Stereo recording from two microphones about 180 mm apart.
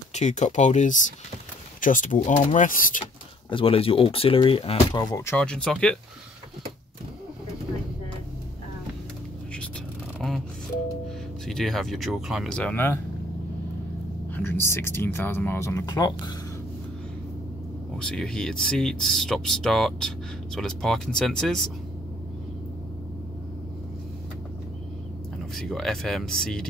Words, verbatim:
two cup holders, adjustable armrest, as well as your auxiliary and twelve volt charging socket. Just turn that off. So you do have your dual climate zone there. one hundred sixteen thousand miles on the clock. Also your heated seats, stop start, as well as parking sensors. And obviously you've got F M, C D,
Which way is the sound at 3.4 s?
30° left (ahead or behind).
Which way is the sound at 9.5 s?
5° left (ahead or behind).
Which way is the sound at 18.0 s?
5° left (ahead or behind).